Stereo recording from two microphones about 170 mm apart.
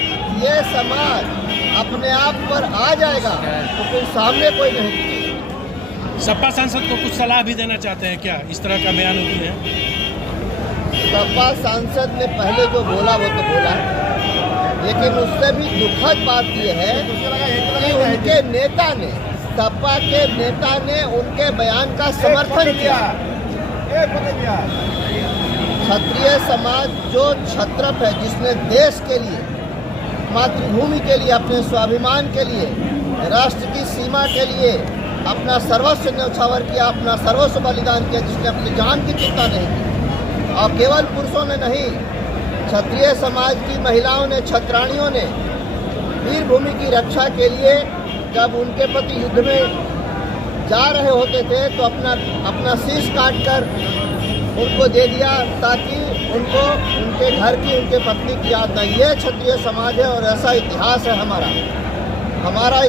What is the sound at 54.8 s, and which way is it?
Speech, 25° right (ahead or behind).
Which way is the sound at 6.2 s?
60° right (ahead or behind).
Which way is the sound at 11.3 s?
30° right (ahead or behind).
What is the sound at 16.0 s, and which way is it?
Speech, 30° right (ahead or behind).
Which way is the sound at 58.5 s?
20° right (ahead or behind).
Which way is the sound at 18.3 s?
30° right (ahead or behind).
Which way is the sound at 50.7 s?
25° right (ahead or behind).